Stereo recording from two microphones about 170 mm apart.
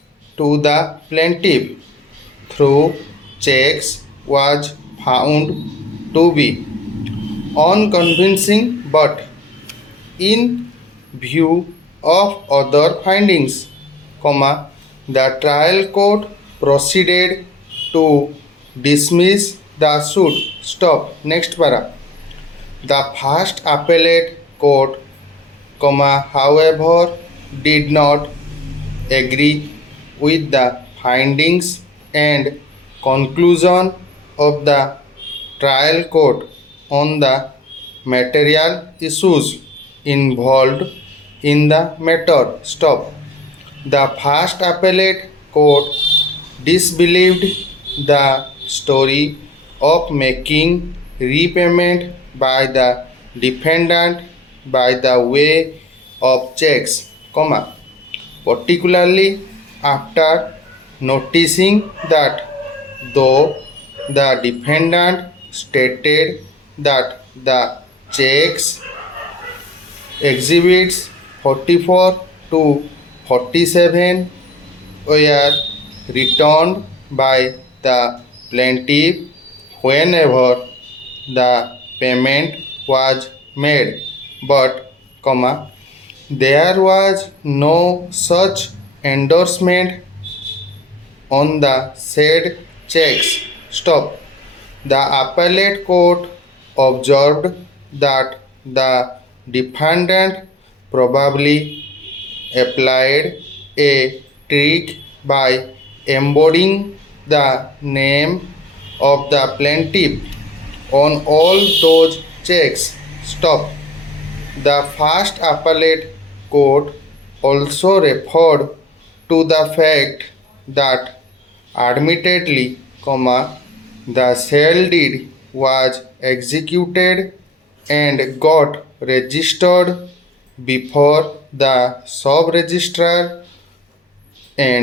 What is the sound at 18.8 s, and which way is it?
Speech, 40° left (ahead or behind).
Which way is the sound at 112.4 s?
40° left (ahead or behind).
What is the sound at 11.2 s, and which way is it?
Speech, 40° left (ahead or behind).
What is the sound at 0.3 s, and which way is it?
Speech, 40° left (ahead or behind).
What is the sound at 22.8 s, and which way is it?
Speech, 40° left (ahead or behind).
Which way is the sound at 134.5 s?
40° left (ahead or behind).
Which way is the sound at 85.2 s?
40° left (ahead or behind).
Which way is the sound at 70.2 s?
40° left (ahead or behind).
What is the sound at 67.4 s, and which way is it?
Speech, 40° left (ahead or behind).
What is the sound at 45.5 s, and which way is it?
Speech, 40° left (ahead or behind).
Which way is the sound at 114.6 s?
40° left (ahead or behind).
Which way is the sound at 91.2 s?
40° left (ahead or behind).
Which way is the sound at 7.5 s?
40° left (ahead or behind).